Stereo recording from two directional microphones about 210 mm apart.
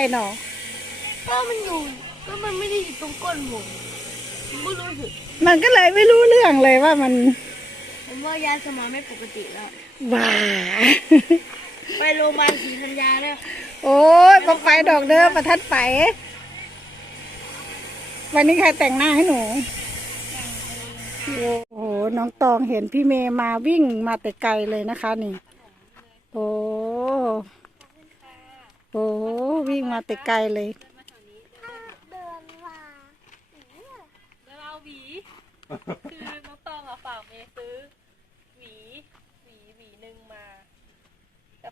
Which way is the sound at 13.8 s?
Centre (ahead or behind).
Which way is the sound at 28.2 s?
5° right (ahead or behind).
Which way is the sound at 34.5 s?
5° right (ahead or behind).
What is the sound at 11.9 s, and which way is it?
Speech, 45° left (ahead or behind).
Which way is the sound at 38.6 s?
10° right (ahead or behind).